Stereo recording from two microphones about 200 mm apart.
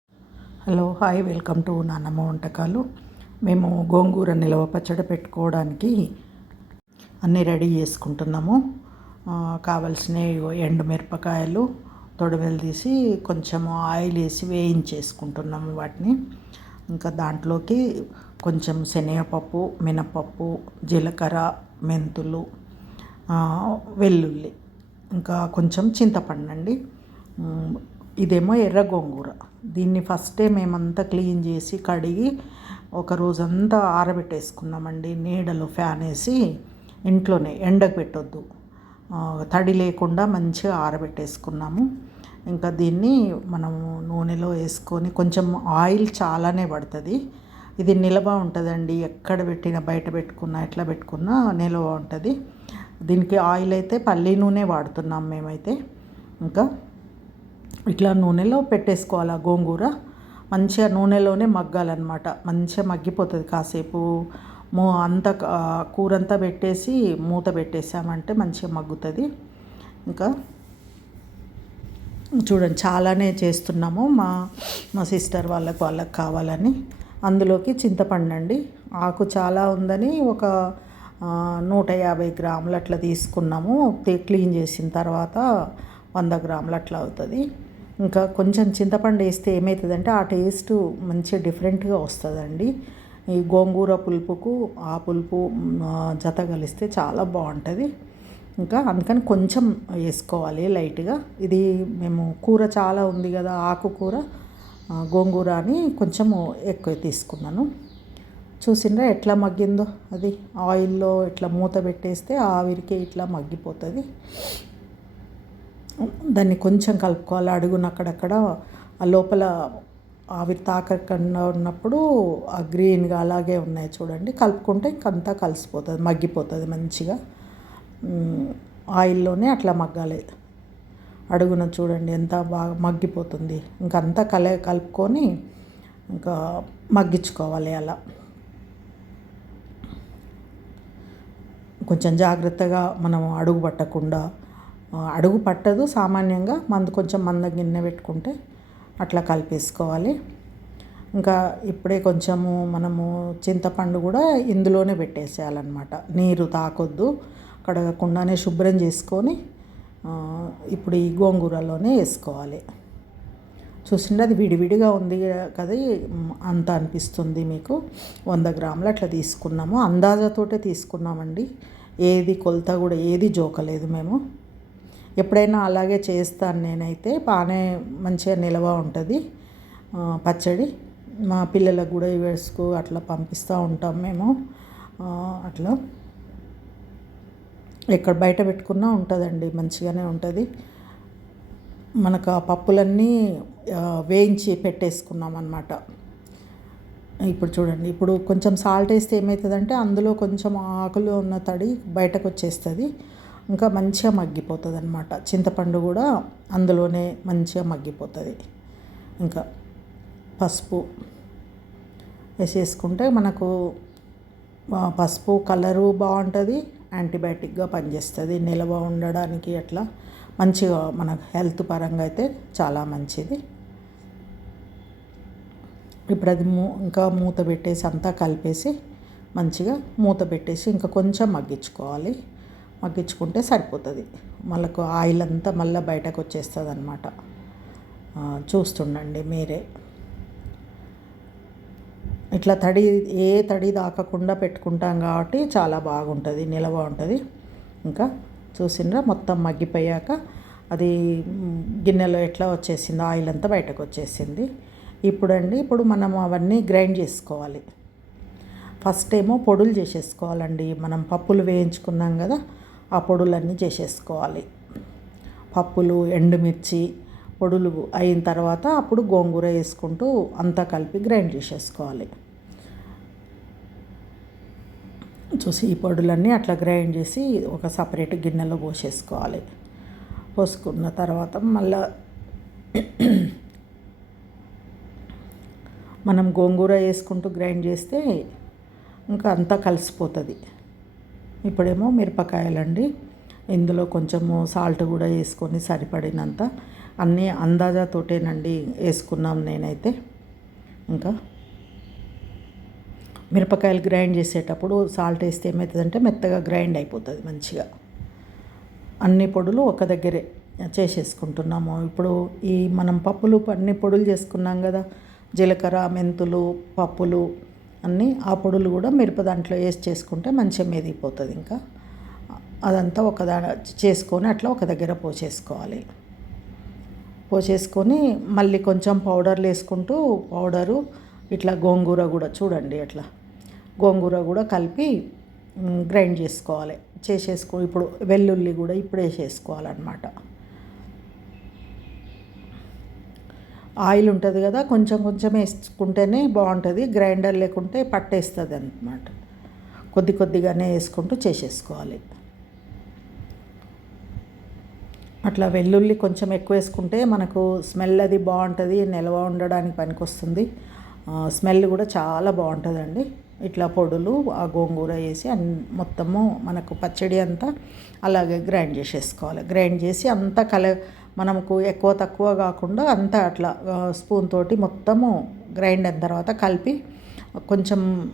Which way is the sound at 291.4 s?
10° left (ahead or behind).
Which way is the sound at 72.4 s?
5° left (ahead or behind).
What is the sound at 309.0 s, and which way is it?
A woman's voice, 10° left (ahead or behind).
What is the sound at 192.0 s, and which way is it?
A woman's voice, 15° left (ahead or behind).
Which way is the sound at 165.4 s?
10° left (ahead or behind).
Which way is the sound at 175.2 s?
10° left (ahead or behind).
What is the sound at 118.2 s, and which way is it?
Speech, 10° left (ahead or behind).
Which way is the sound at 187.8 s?
15° left (ahead or behind).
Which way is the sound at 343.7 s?
5° left (ahead or behind).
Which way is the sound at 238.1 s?
10° left (ahead or behind).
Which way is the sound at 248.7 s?
15° left (ahead or behind).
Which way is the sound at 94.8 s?
5° left (ahead or behind).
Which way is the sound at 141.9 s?
10° left (ahead or behind).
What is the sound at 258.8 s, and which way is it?
A woman's voice, 10° left (ahead or behind).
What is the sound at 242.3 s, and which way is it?
A woman's voice, 15° left (ahead or behind).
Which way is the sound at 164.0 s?
15° left (ahead or behind).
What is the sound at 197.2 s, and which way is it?
A woman's voice, 15° left (ahead or behind).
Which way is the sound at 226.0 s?
15° left (ahead or behind).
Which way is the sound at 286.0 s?
10° left (ahead or behind).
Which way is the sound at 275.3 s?
10° left (ahead or behind).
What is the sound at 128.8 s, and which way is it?
Speech, 10° left (ahead or behind).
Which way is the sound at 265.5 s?
10° left (ahead or behind).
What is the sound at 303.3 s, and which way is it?
Speech, 5° left (ahead or behind).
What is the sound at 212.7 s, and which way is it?
A woman's voice, 15° left (ahead or behind).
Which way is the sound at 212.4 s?
15° left (ahead or behind).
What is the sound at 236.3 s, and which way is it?
A woman's voice, 15° left (ahead or behind).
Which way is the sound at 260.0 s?
10° left (ahead or behind).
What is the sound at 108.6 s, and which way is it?
A woman's voice, 10° left (ahead or behind).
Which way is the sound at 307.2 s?
5° left (ahead or behind).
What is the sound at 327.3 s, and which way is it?
A woman's voice, 5° left (ahead or behind).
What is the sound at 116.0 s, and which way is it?
A woman's voice, 10° left (ahead or behind).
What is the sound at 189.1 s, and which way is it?
A woman's voice, 15° left (ahead or behind).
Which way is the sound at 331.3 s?
5° left (ahead or behind).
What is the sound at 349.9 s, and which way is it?
A woman's voice, 5° left (ahead or behind).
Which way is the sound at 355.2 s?
10° left (ahead or behind).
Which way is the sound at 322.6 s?
5° left (ahead or behind).